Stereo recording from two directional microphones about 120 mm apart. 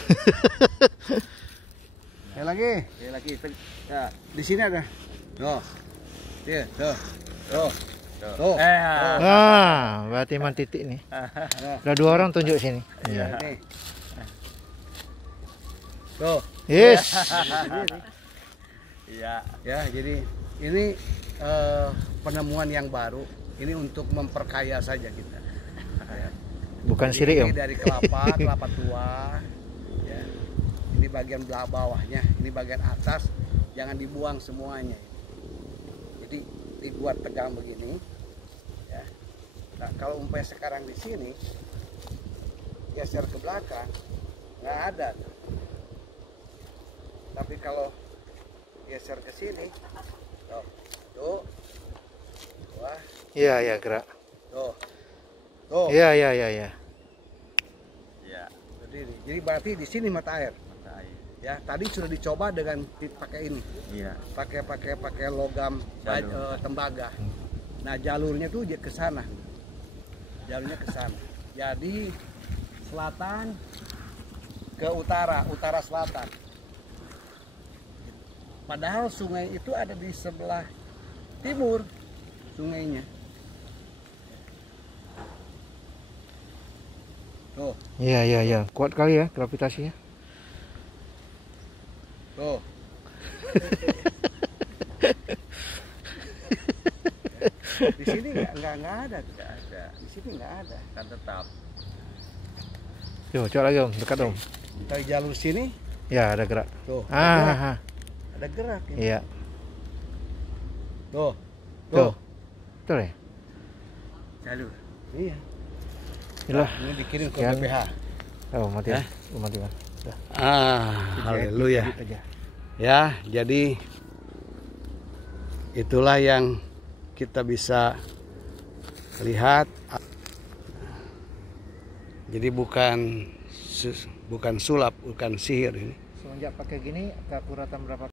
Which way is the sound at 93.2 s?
15° right (ahead or behind).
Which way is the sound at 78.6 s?
35° right (ahead or behind).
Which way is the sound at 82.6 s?
40° right (ahead or behind).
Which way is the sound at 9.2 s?
5° right (ahead or behind).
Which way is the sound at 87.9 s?
10° right (ahead or behind).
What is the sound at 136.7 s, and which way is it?
Speech, 30° right (ahead or behind).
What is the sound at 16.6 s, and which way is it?
Speech, 5° right (ahead or behind).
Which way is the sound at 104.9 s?
40° right (ahead or behind).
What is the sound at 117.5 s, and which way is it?
Speech, 40° right (ahead or behind).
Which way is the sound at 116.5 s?
15° right (ahead or behind).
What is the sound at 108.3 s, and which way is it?
Speech, 30° right (ahead or behind).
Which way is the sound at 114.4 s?
20° right (ahead or behind).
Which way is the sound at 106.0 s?
10° right (ahead or behind).